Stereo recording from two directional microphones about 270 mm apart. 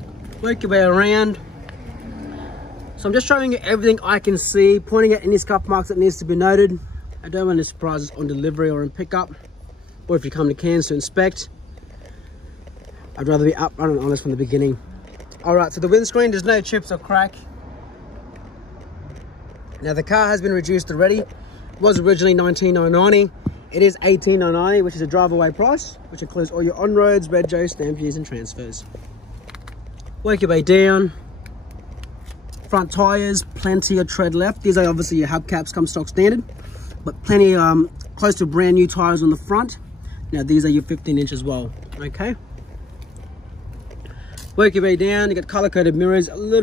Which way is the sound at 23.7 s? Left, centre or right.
Left.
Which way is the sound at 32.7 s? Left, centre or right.
Centre.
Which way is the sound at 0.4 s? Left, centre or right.
Centre.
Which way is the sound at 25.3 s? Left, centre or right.
Left.